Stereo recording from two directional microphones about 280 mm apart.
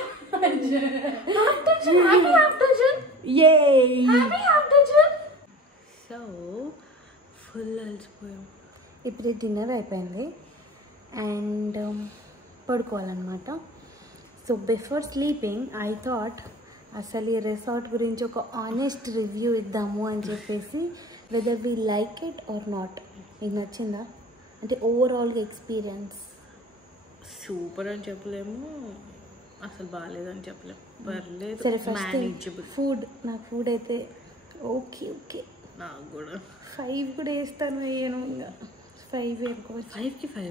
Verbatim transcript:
Half dozen. Happy half dozen. Yay. Happy half dozen. So, full అలసిపోయాం. ఇప్పుడే dinner అయిపోయింది and పడుకోవాలన్నమాట. So before sleeping I thought అసలు ఈ resort గురించి ఒక honest review ఇద్దాము అని చెప్పేసి whether we like it or not. మీకు నచ్చిందా అంటే ఓవరాల్గా ఎక్స్పీరియన్స్? సూపర్ అని చెప్పలేము, అసలు బాగాలేదని చెప్పలేము, పర్లేదు. సరే ఫస్ట్ ఫుడ్, నాకు ఫుడ్ అయితే ఓకే ఓకే, నాకు కూడా ఫైవ్ కూడా వేస్తాను. వేయను ఇంకా ఫైవ్ ఫైవ్కి ఫైవ్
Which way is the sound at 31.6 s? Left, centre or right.
Centre.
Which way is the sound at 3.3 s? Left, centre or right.
Centre.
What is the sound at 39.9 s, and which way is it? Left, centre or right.
Speech, centre.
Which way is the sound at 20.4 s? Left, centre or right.
Centre.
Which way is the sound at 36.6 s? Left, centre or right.
Centre.